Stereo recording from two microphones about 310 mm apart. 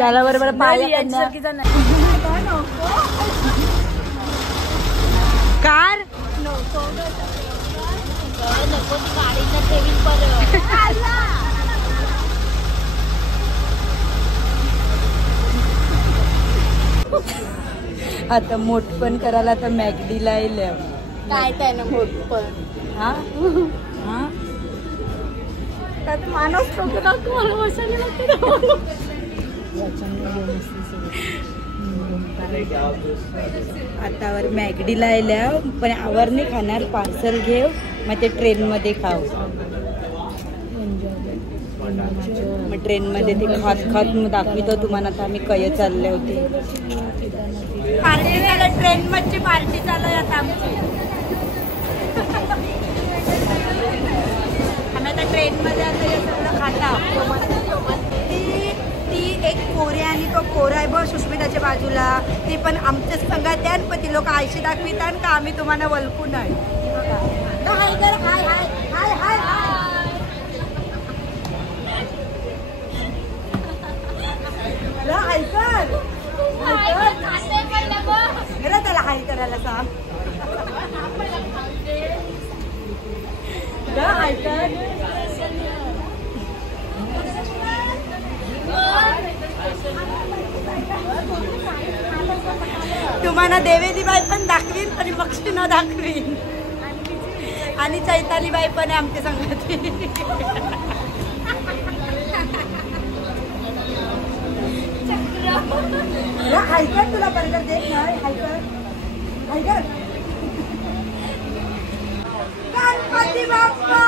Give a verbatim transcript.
त्याला बरोबर पाहिजे कार नको ती गाडीला ठेवीन परत आता मोठ पण करायला तर मॅगडीला येईल काय त्यानं मोठ पण हा हा त्यात माणूस आतावर मॅगडीला आल्या पण आवर नाही खाणार पार्सल घेऊ मग ते ट्रेन मध्ये खाऊ मग ट्रेन मध्ये ते खात खात दाखवितो तुम्हाला आता आम्ही कय चालले होते पार्टी झालं ट्रेन मध्ये पार्टी चालू आता आमची आम्ही आता ट्रेन मध्ये आता हे सगळं खाता ती एक कोऱ्या आणि तो कोरा आहे बघ सुष्मिताच्या बाजूला ती पण आमच्याच संघात द्या पण ती लोक आयशी दाखवितात का आम्ही तुम्हाला वलकून आहे हाय कर हाय हाय हाय हाय हाय कर गेला त्याला हाय करायला सांग हाय कर तुम्हाला देवेदी बाई पण दाखवीन आणि बक्षी न दाखवीन आणि चैताली बाई पण आहे आमच्या संगती हायकर तुला बर्गर देत नाही हायकर हायकर गणपती बाप्पा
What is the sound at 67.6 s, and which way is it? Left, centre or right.
Vehicle, centre.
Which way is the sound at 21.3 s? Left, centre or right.
Centre.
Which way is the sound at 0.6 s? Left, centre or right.
Centre.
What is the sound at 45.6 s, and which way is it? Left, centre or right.
Speech, centre.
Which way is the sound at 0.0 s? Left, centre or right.
Centre.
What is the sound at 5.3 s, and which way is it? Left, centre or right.
Music, centre.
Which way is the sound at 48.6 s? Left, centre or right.
Centre.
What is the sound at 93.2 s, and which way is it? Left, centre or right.
A woman's voice, centre.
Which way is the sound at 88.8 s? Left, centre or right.
Centre.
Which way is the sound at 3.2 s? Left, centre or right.
Centre.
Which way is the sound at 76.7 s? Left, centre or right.
Centre.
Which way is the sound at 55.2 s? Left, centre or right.
Centre.